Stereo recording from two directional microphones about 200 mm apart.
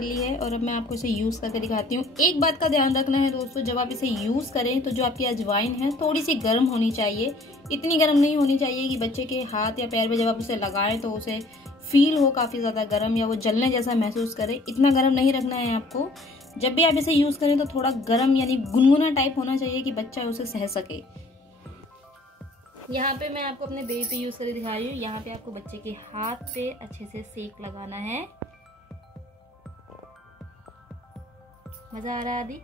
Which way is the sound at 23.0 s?
40° right (ahead or behind).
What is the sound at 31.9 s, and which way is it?
A woman's voice, 40° right (ahead or behind).